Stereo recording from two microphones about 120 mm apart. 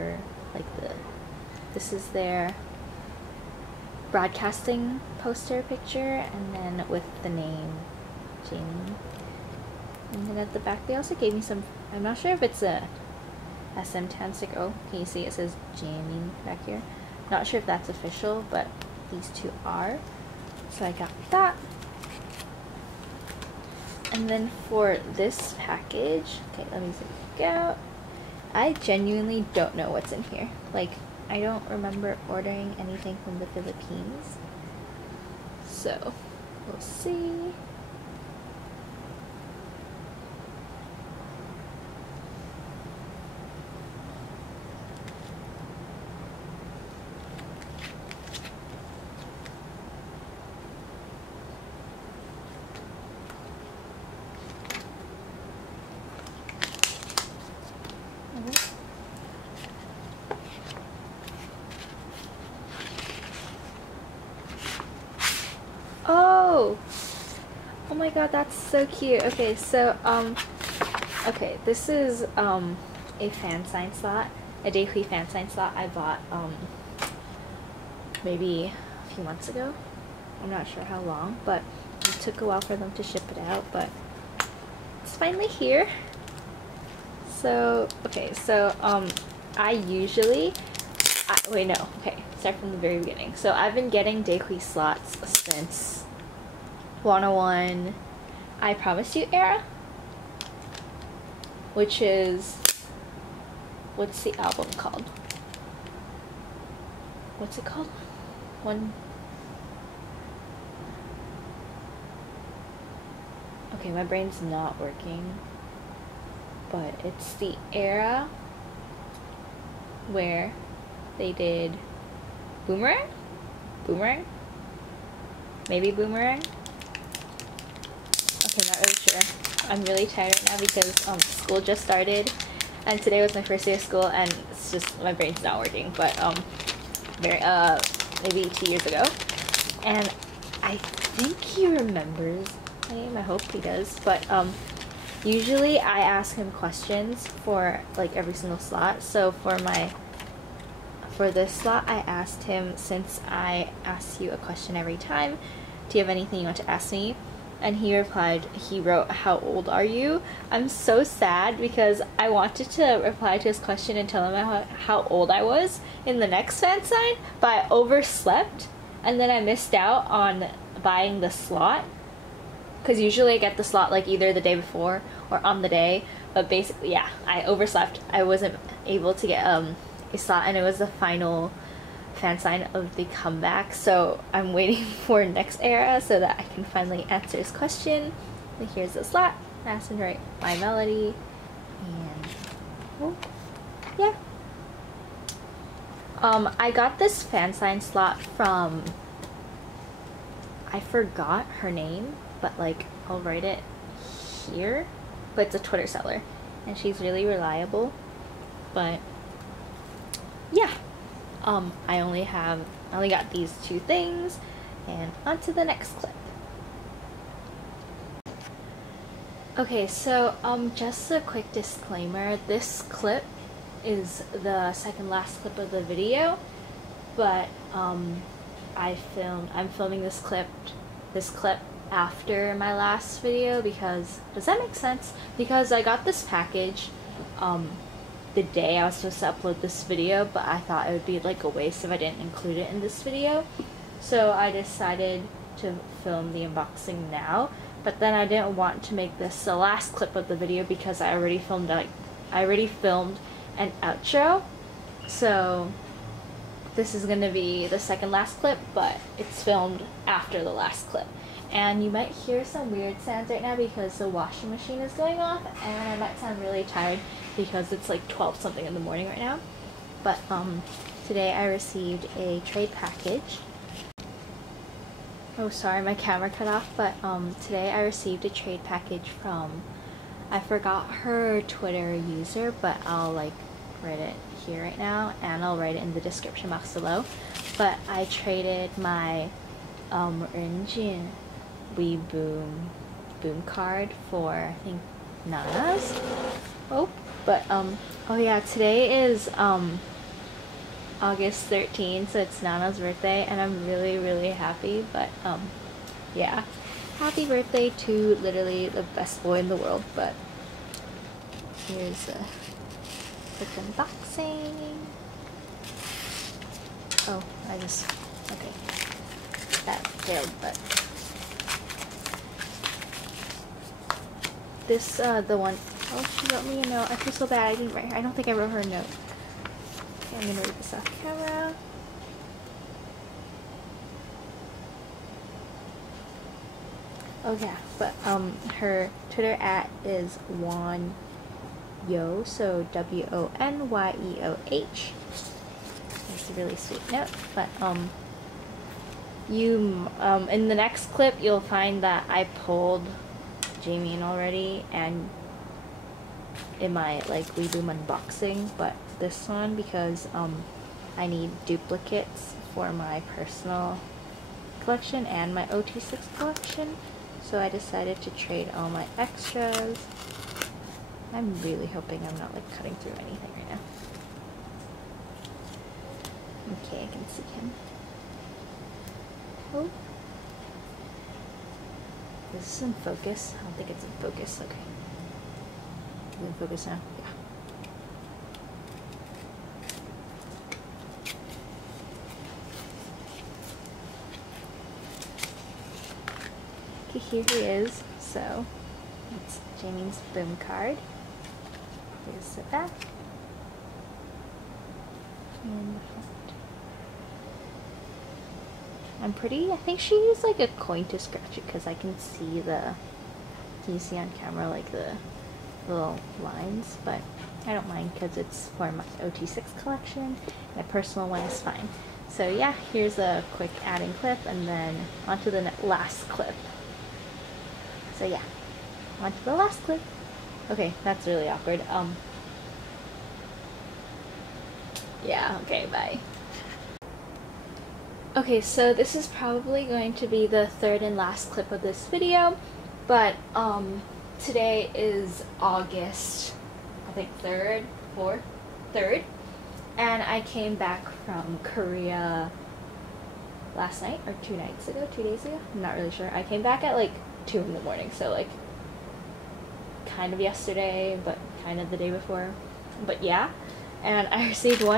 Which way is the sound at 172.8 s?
40° right (ahead or behind).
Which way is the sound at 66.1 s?
40° right (ahead or behind).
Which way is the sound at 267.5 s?
40° right (ahead or behind).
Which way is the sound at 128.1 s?
Centre (ahead or behind).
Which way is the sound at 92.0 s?
40° right (ahead or behind).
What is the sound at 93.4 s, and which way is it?
Speech, 45° right (ahead or behind).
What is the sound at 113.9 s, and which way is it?
Speech, 45° right (ahead or behind).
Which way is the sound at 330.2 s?
20° right (ahead or behind).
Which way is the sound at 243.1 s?
35° right (ahead or behind).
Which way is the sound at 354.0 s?
45° right (ahead or behind).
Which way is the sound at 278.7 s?
30° right (ahead or behind).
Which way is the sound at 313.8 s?
40° right (ahead or behind).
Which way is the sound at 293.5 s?
40° right (ahead or behind).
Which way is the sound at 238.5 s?
40° right (ahead or behind).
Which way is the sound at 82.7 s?
45° right (ahead or behind).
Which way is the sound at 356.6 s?
40° right (ahead or behind).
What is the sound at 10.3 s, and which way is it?
A woman's voice, 40° right (ahead or behind).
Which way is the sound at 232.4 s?
35° right (ahead or behind).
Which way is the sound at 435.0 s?
35° right (ahead or behind).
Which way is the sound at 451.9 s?
35° right (ahead or behind).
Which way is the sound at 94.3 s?
30° right (ahead or behind).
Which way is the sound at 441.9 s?
40° right (ahead or behind).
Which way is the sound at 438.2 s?
40° right (ahead or behind).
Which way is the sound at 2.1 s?
35° right (ahead or behind).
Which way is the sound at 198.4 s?
10° right (ahead or behind).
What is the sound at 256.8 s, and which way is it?
A woman's voice, 30° right (ahead or behind).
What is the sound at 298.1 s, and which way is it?
Speech, 40° right (ahead or behind).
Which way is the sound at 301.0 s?
40° right (ahead or behind).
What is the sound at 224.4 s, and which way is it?
A woman's voice, 30° right (ahead or behind).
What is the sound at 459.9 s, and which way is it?
A woman's voice, 40° right (ahead or behind).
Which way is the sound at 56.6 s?
5° right (ahead or behind).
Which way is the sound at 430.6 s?
35° right (ahead or behind).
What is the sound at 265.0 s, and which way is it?
A woman's voice, 35° right (ahead or behind).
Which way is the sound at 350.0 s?
45° right (ahead or behind).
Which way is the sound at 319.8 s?
Centre (ahead or behind).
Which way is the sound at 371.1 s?
45° right (ahead or behind).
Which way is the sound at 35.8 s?
50° right (ahead or behind).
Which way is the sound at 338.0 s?
30° right (ahead or behind).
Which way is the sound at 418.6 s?
35° right (ahead or behind).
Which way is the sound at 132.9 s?
35° right (ahead or behind).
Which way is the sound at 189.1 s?
35° right (ahead or behind).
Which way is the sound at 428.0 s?
30° right (ahead or behind).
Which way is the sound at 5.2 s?
55° right (ahead or behind).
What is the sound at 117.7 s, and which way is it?
Speech, 40° right (ahead or behind).